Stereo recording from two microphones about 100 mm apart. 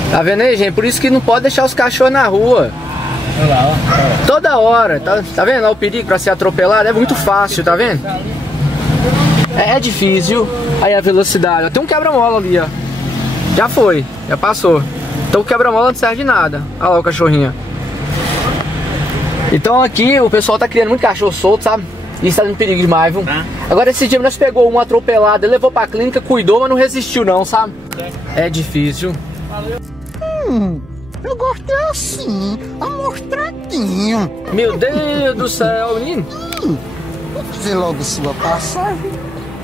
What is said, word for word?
Tá vendo aí, gente? Por isso que não pode deixar os cachorros na rua. Olha lá, ó. Toda hora, tá, tá vendo? Olha o perigo pra ser atropelado, é muito fácil, tá vendo? É, é difícil. Aí a velocidade, ó, tem um quebra-mola ali, ó. Já foi, já passou. Então o quebra-mola não serve de nada. Olha lá o cachorrinho. Então aqui o pessoal tá criando muito cachorro solto, sabe? E isso tá dando perigo demais, viu? Ah. Agora esse dia nós pegou um atropelado, ele levou pra clínica, cuidou, mas não resistiu não, sabe? É, é difícil. Valeu. Hum, eu gostei assim, amostradinho. Meu Deus do céu, menino. Hum, vou fazer logo sua passagem.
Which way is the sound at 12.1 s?
15° left (ahead or behind).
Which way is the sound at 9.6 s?
25° left (ahead or behind).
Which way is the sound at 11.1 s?
45° left (ahead or behind).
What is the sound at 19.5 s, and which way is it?
Speech, 20° left (ahead or behind).